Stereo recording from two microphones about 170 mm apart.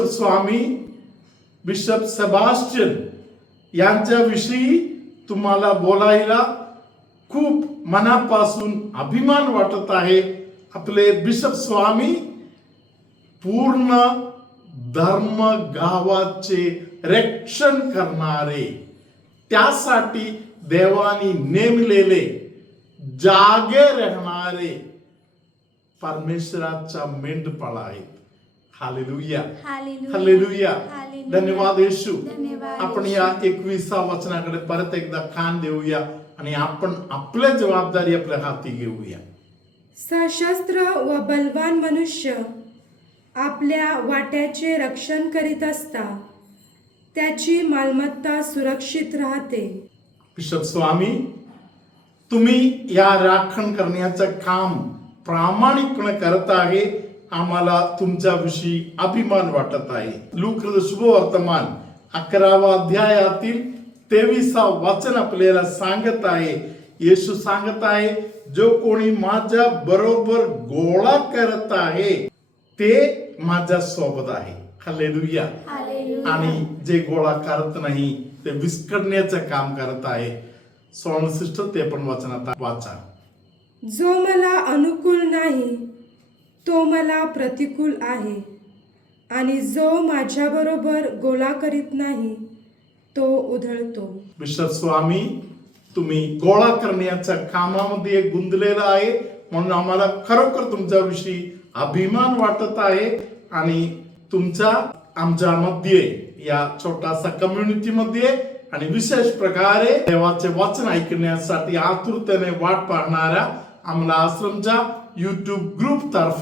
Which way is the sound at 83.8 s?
50° right (ahead or behind).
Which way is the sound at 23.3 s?
5° left (ahead or behind).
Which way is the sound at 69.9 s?
5° left (ahead or behind).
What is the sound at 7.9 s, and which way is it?
A man's voice, 5° left (ahead or behind).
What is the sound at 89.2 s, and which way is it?
Speech, 50° right (ahead or behind).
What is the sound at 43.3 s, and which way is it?
A woman's voice, 55° right (ahead or behind).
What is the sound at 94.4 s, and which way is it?
Speech, 5° left (ahead or behind).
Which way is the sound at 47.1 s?
55° right (ahead or behind).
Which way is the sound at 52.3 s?
5° left (ahead or behind).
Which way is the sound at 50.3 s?
5° left (ahead or behind).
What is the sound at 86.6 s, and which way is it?
Speech, 55° right (ahead or behind).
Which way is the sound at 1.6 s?
5° left (ahead or behind).